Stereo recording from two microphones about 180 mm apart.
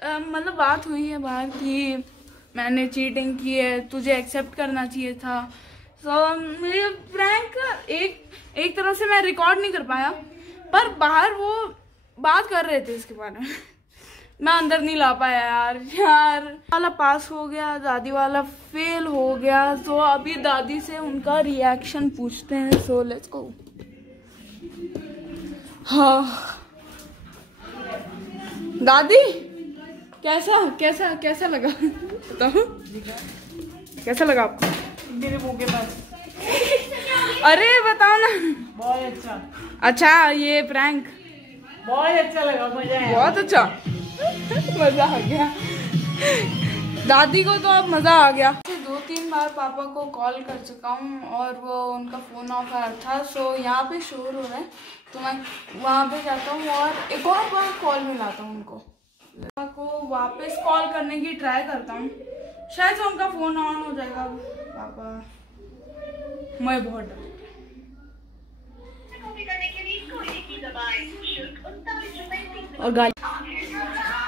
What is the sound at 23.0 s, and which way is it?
Speech, 25° right (ahead or behind).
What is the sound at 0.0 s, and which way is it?
Speech, centre (ahead or behind).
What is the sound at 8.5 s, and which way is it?
Speech, 5° right (ahead or behind).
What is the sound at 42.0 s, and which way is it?
A woman's voice, 10° right (ahead or behind).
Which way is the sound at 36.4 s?
5° right (ahead or behind).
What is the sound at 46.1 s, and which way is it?
Speech, 5° left (ahead or behind).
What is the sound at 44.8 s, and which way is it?
A woman's voice, 5° right (ahead or behind).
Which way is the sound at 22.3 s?
10° right (ahead or behind).